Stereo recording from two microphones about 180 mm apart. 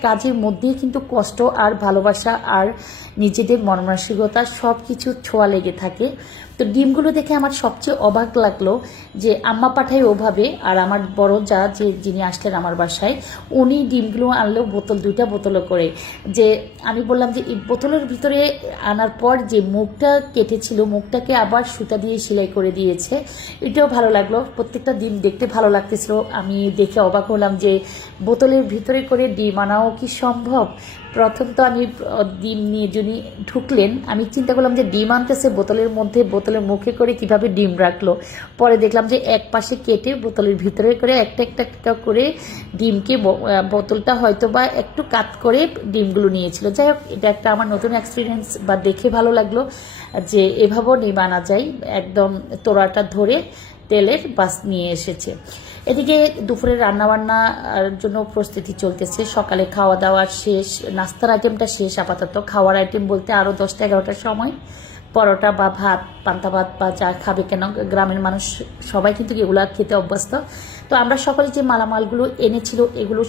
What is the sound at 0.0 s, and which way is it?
A woman's voice, 25° left (ahead or behind).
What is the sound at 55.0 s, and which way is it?
A woman's voice, 25° left (ahead or behind).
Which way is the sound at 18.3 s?
25° left (ahead or behind).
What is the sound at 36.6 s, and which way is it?
A woman's voice, 15° left (ahead or behind).